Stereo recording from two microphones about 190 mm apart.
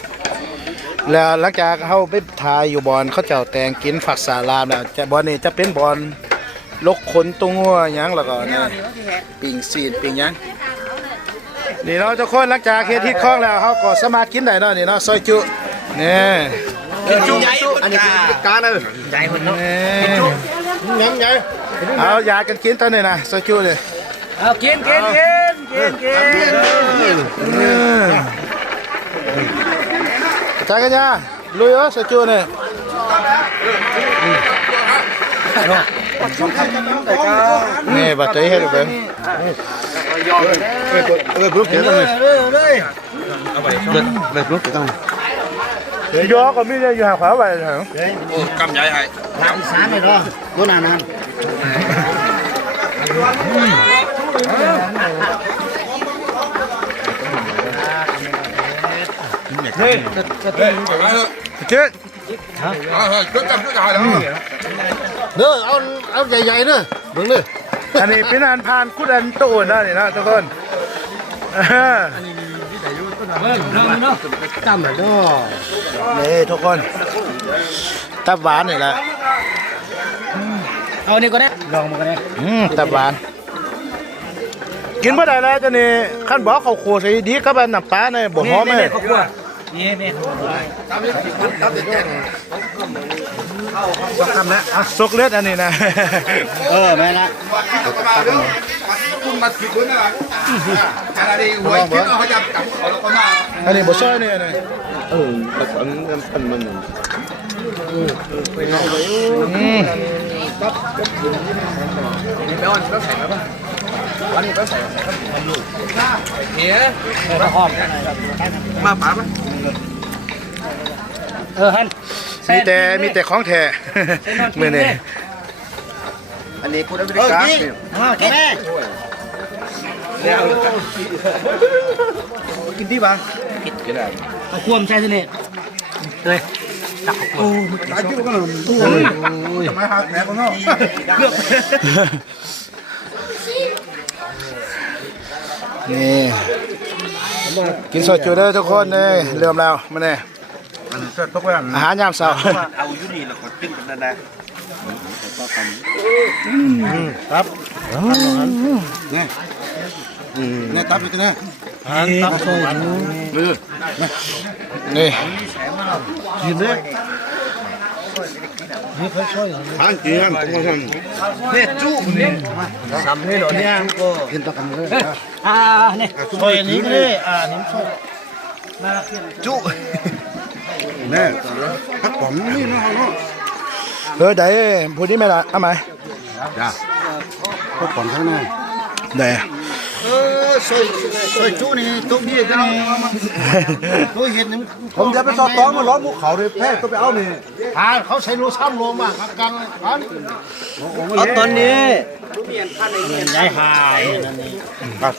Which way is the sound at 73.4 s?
60° right (ahead or behind).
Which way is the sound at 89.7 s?
30° left (ahead or behind).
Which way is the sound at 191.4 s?
65° left (ahead or behind).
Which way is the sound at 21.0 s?
50° left (ahead or behind).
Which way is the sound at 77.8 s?
Centre (ahead or behind).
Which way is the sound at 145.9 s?
20° right (ahead or behind).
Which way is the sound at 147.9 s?
25° right (ahead or behind).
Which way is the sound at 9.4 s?
20° left (ahead or behind).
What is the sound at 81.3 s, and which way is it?
Speech, 20° right (ahead or behind).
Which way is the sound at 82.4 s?
Centre (ahead or behind).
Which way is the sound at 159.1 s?
30° right (ahead or behind).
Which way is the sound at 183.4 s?
15° right (ahead or behind).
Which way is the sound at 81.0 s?
40° right (ahead or behind).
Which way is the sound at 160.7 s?
30° right (ahead or behind).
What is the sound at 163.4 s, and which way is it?
Speech, 45° left (ahead or behind).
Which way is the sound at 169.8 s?
50° left (ahead or behind).